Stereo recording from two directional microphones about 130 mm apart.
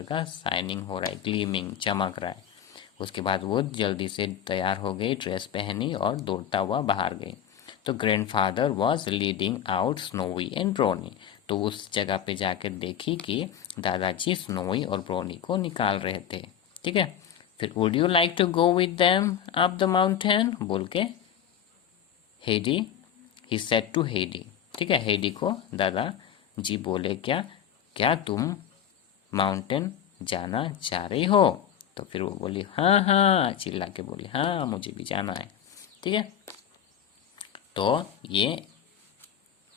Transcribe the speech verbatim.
का शाइनिंग हो रहा है, ग्लीमिंग, चमक रहा है। उसके बाद वो जल्दी से तैयार हो गई, ड्रेस पहनी और दौड़ता हुआ बाहर गई। तो grandfather was leading out snowy and brownie. तो उस जगह पे जाकर देखी कि दादाजी स्नोवी और ब्राउनी को निकाल रहे थे। ठीक है, फिर would you like to go with them up the mountain बोल के Heidi he said to Heidi. ठीक है, हेडी को दादाजी बोले क्या क्या तुम माउंटेन जाना चाह रही हो? तो फिर वो बोली हाँ हाँ, चिल्ला के बोली हाँ मुझे भी जाना है। ठीक है, तो ये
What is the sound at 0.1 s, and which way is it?
Speech, 40° left (ahead or behind).